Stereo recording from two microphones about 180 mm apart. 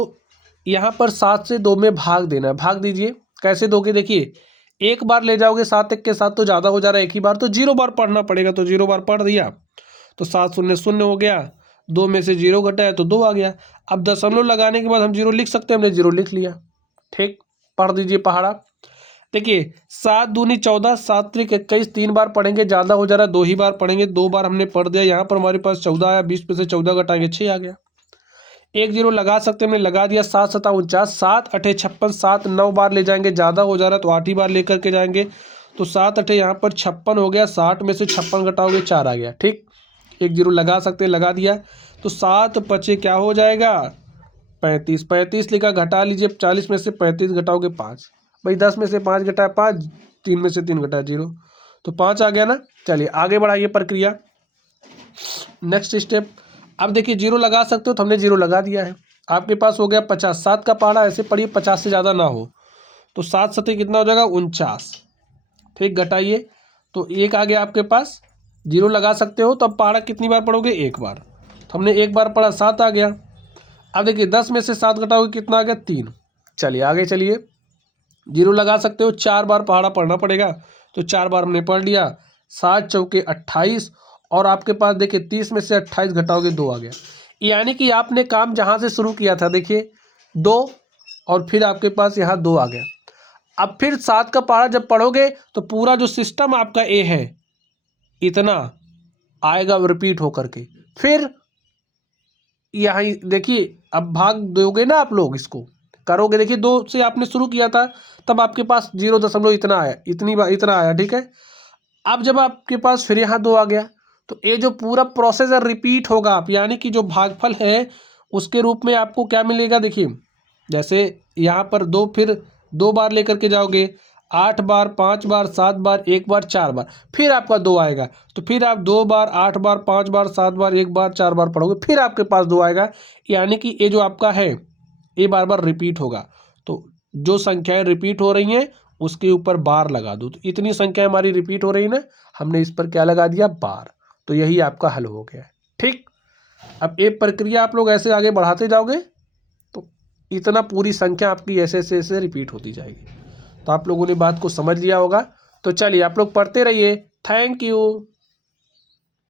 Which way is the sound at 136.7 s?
40° right (ahead or behind).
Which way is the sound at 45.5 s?
30° right (ahead or behind).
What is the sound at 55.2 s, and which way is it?
Speech, 30° right (ahead or behind).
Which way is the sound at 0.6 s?
35° right (ahead or behind).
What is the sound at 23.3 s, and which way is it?
A man's voice, 35° right (ahead or behind).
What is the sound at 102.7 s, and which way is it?
Speech, 15° right (ahead or behind).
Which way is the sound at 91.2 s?
25° right (ahead or behind).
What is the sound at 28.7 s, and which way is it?
A man's voice, 35° right (ahead or behind).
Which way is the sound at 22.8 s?
25° right (ahead or behind).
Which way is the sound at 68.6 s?
25° right (ahead or behind).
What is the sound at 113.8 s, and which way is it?
Speech, 20° right (ahead or behind).